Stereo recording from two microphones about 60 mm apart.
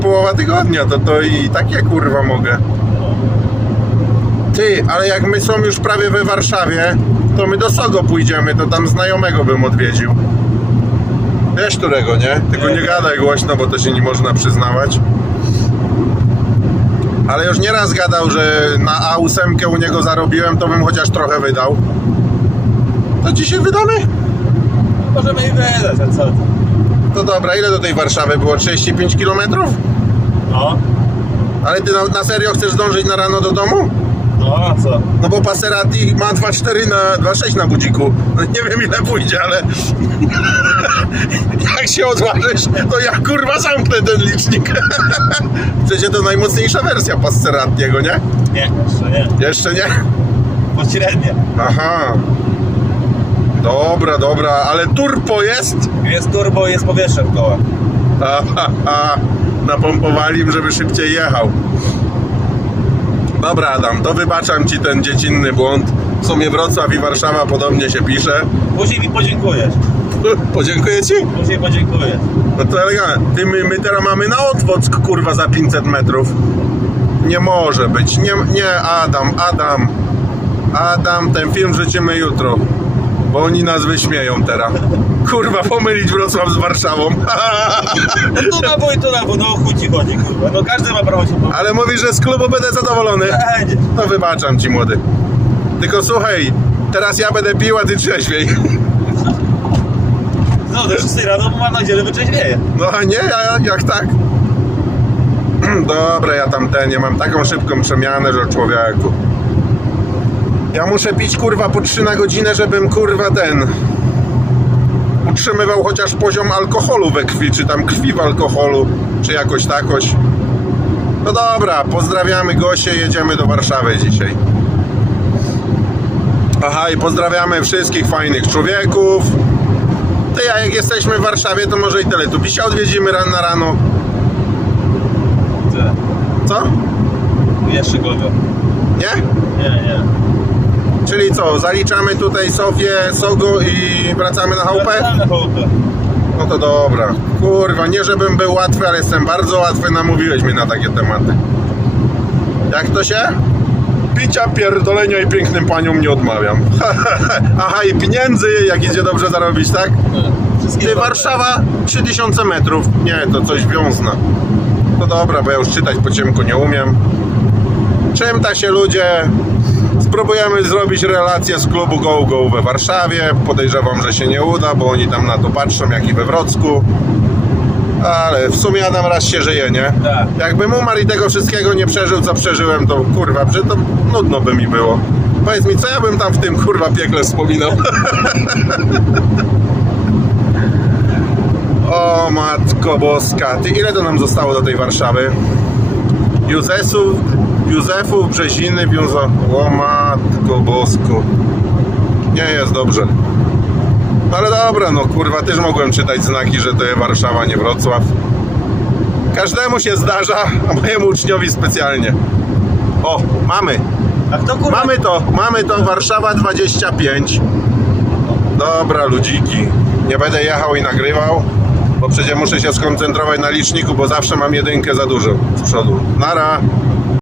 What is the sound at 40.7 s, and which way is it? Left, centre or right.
Neigh, right.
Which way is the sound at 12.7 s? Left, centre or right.
Centre.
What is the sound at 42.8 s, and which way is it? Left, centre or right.
A man's voice, right.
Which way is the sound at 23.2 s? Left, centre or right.
Centre.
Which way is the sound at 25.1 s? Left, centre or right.
Left.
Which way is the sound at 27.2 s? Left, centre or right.
Right.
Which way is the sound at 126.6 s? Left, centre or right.
Centre.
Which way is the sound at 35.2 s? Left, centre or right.
Right.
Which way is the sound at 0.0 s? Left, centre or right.
Right.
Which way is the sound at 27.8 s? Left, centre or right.
Centre.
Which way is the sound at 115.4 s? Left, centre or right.
Right.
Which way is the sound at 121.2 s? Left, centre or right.
Right.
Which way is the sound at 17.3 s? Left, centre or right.
Right.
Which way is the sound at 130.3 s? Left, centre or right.
Right.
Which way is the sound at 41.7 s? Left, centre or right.
Centre.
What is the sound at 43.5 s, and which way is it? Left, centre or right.
Speech, centre.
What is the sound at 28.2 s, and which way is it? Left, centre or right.
A man's voice, centre.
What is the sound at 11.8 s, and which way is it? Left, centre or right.
Speech, centre.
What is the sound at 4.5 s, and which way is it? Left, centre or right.
Speech, right.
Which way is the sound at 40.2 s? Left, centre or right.
Centre.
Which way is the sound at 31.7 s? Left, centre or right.
Right.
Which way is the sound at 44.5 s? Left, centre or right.
Right.